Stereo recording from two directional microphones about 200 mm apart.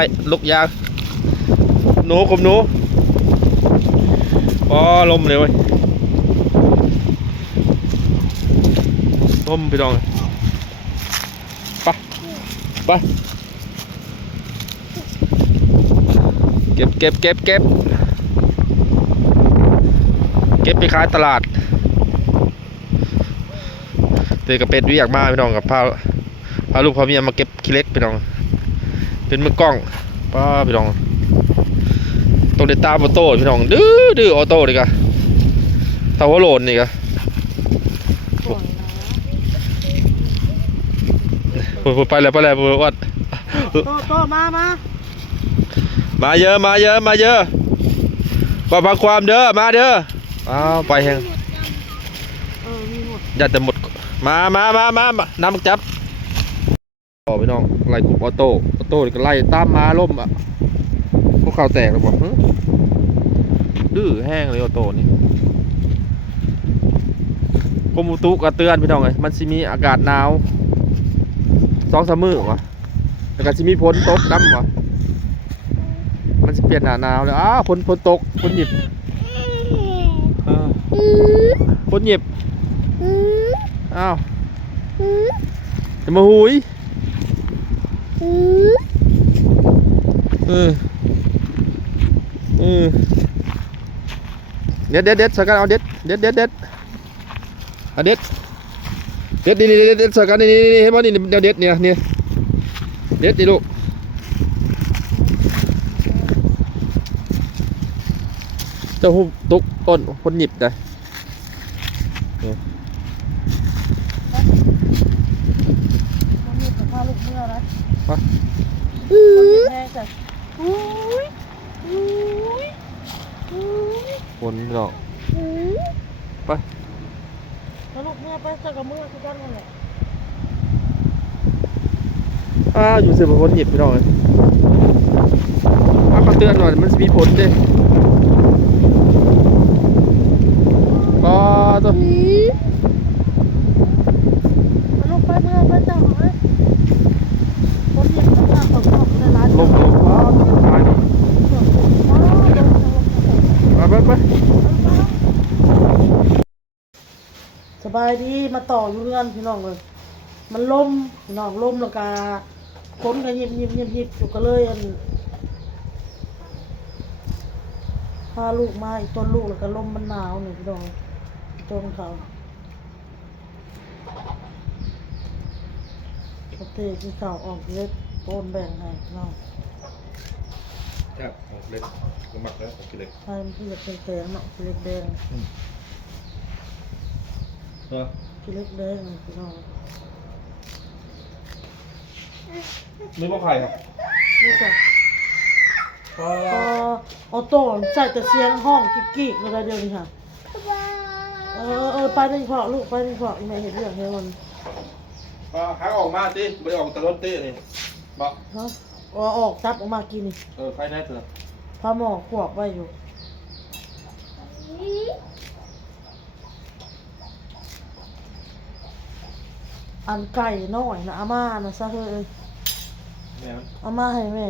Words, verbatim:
ลุกยาวหนูกลมหนูอ๋อลมเลยเว้ยลมไปดองไปไปเก็บเก็บเก็บเก็บเก็บไปขายตลาดเตยกับเป็ดวิอยากมาไปดองกับพาพาลูกพาเมียมาเก็บขี้เล็กไปดองเป็นมือกล้องป้าไปดองต้องได้ตามออโต้พี่น้องดื้อดื้อออโต้เลยกะเท่าหัวโหลนนี่กะไปแล้วไปแล้ววัดโตโตมามามาเยอะมาเยอะมาเยอะว่าพักความเด้อมาเด้ออ้าวไปแห้งยัดแต่หมดมามามามาน้ำจับต่อพี่น้องไล่กลุ่มออโต้ออโต้ก็ไล่ตามมาล่มอ่ะพวกเขาแตกแล้วบอกดื้อแห้งเลยออโต้นี่กรมอุตุก็เตือนพี่น้องเลยมันสิมีอากาศหนาวสองสามมื้อวะแต่ก็สิมีฝนตกน้ำวะมันสิเปลี่ยนหน้าหนาวเลยอ้าวฝนฝนตกฝนหยิบฝนหยิบอ้าวจะมาหุยเออเออเด็ดเด็ดเด็ดสักการเอาเด็ดเด็ดเด็ดเด็ดเอาเด็ดเด็ดนี่นี่เด็ดสักการนี่นี่นี่เห็นป่ะนี่เด็ดเนี่ยเนี่ยเด็ดนี่ลูกเจ้าหุ่มตุกต้นคนหยิบได้คนเนาะไปแล้วลูกเมื่อไปจะกับเมื่อคือกันนั่นแหละอ้าอยู่เสียบคนหยิบไปหน่อยอ้าเขาเตือนหน่อยมันมีผลดิก็ตัวลูกไปเมื่อไปจังเลยคนหยิบมันจะตกตกในร้านลงลงอ้าตัวสุดท้ายไปไปสบายดีมาต่ออยู่เรือนพี่น้องเลยมันลมพี่น้องลมแล้วก็ฝนก็ยิบยิบยิบยิบอยู่ก็เลยอันพาลูกมาอีกต้นลูกแล้วก็ลมมันหนาวหนึ่งพี่น้องต้นเขาโอเคที่เขาออกเล็ดต้นแบ่งให้พี่น้องครับออกเล็ดก็มักแล้วออกเล็ดใช่มันที่จะเป็นแข็งเนาะเล็กแดงขี้เล็กแดงพี่น้องไม่บอกใครครับไม่ใช่พอออโต้ใส่แต่เสียงห้องกิ๊กๆอะไรเดียวนี่ค่ะเออเออไปนี่พอลูกไปนี่พอไม่เห็นเรื่องให้มันหาออกมาสิไปออกตะลุนตีนี่บอกฮะออกจับออกมากินนี่เออใครแน่เถอะพาหมอขวบไว้อยู่อันไก่น้อยนะอาม่านะซะเฮ้ยอาม่าให้แม่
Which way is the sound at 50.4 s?
10° left (ahead or behind).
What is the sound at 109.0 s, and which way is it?
Speech, 25° right (ahead or behind).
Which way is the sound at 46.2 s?
30° left (ahead or behind).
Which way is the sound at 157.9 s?
15° right (ahead or behind).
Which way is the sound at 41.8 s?
25° left (ahead or behind).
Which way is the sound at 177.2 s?
10° right (ahead or behind).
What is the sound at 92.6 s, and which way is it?
Speech, 40° right (ahead or behind).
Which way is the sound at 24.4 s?
15° left (ahead or behind).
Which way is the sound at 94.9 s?
10° right (ahead or behind).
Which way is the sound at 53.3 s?
25° left (ahead or behind).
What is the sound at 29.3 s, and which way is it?
Speech, 20° left (ahead or behind).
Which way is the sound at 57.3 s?
5° left (ahead or behind).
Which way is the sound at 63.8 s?
5° right (ahead or behind).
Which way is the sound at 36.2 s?
20° left (ahead or behind).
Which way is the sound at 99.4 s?
40° right (ahead or behind).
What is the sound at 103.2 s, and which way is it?
Speech, 40° right (ahead or behind).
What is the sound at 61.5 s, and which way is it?
Speech, 10° right (ahead or behind).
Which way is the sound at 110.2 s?
15° right (ahead or behind).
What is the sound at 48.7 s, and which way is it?
Speech, 30° left (ahead or behind).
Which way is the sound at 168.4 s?
10° right (ahead or behind).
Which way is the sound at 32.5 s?
30° left (ahead or behind).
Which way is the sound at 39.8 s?
55° left (ahead or behind).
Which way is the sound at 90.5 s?
55° right (ahead or behind).